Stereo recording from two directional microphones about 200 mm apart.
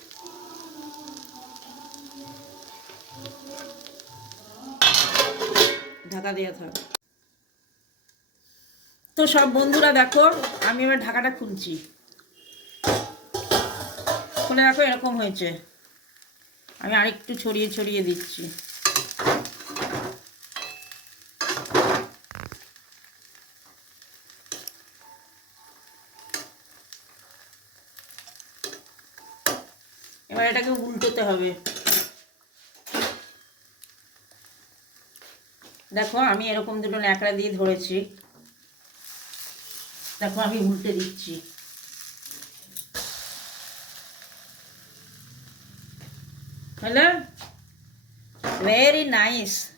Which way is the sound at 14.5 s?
65° left (ahead or behind).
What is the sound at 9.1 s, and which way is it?
A woman's voice, 65° left (ahead or behind).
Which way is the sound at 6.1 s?
55° left (ahead or behind).